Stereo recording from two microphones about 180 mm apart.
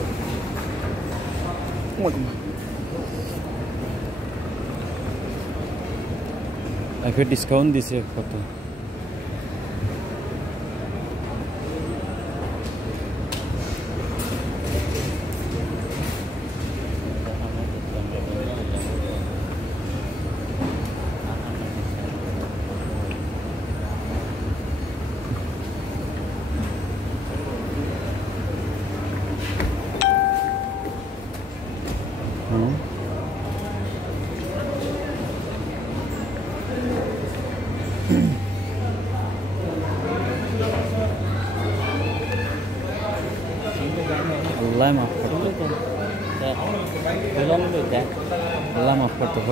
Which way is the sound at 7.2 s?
45° right (ahead or behind).